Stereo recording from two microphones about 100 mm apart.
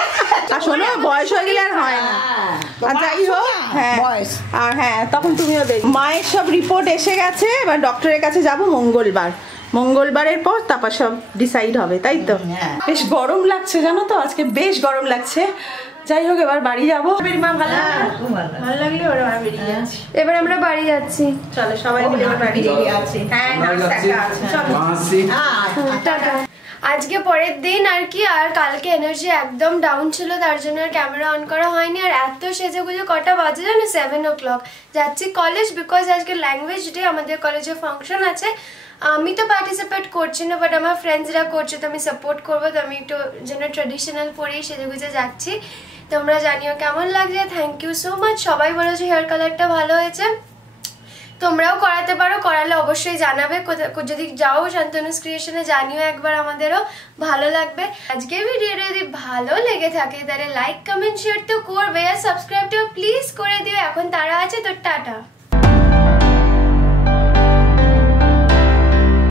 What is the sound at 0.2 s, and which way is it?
A woman's voice, centre (ahead or behind).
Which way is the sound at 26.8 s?
5° left (ahead or behind).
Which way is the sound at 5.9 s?
5° right (ahead or behind).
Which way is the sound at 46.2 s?
Centre (ahead or behind).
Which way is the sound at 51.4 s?
Centre (ahead or behind).